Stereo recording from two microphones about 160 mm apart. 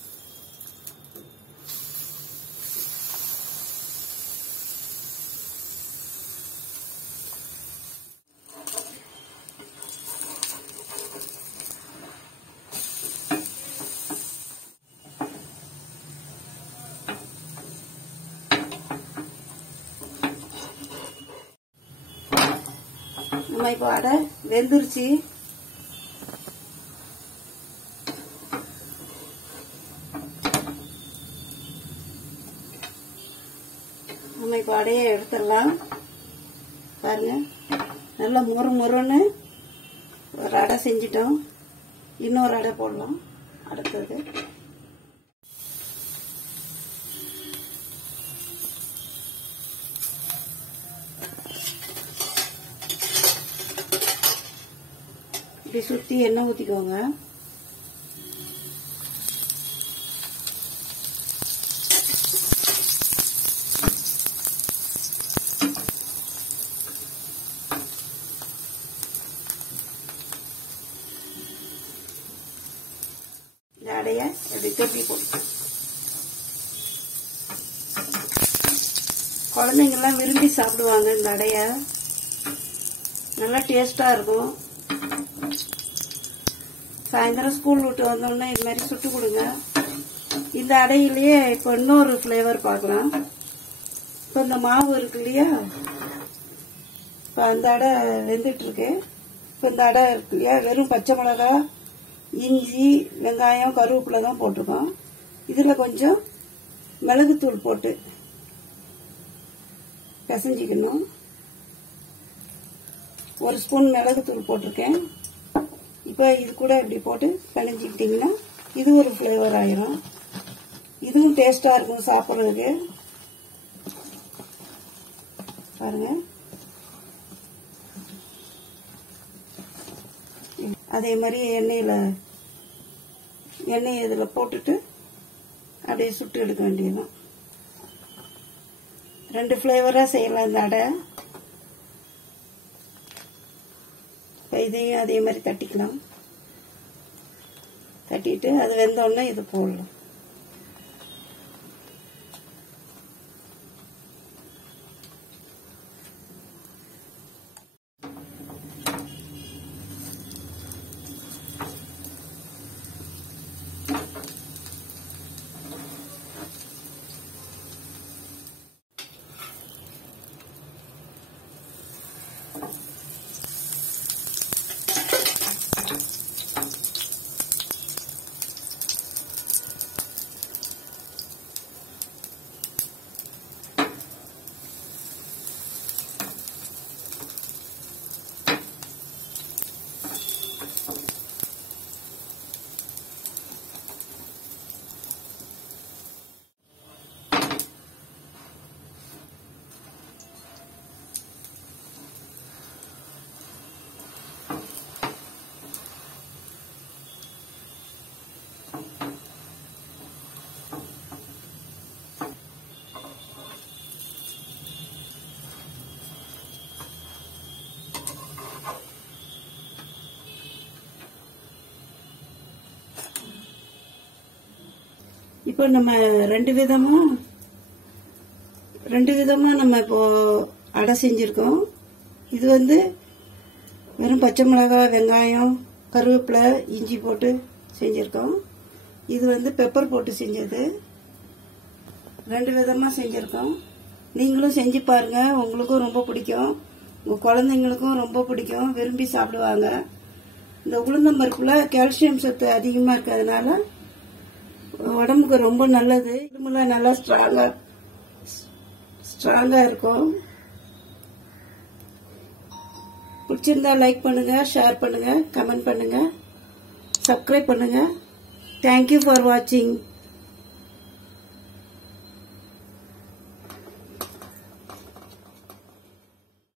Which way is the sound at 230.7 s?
70° right (ahead or behind).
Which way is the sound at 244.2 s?
60° right (ahead or behind).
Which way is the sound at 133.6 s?
70° left (ahead or behind).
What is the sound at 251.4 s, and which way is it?
Speech, 55° right (ahead or behind).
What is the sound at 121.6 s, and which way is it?
Speech, 70° left (ahead or behind).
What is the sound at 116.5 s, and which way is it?
Speech, 70° left (ahead or behind).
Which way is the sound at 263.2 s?
60° right (ahead or behind).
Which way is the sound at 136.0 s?
75° left (ahead or behind).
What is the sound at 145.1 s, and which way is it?
Speech, 80° left.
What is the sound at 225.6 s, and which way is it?
A woman's voice, 80° right.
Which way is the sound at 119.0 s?
70° left (ahead or behind).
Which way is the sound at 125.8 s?
50° left (ahead or behind).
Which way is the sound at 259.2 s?
85° right.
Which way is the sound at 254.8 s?
75° right (ahead or behind).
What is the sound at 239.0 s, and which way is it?
Speech, 75° right (ahead or behind).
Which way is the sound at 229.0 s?
75° right (ahead or behind).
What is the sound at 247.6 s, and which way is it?
Speech, 55° right (ahead or behind).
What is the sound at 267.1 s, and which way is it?
Speech, 90° right.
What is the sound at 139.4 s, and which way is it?
A woman's voice, 65° left (ahead or behind).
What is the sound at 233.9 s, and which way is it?
Speech, 60° right (ahead or behind).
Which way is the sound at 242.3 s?
75° right (ahead or behind).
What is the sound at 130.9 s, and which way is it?
Speech, 65° left (ahead or behind).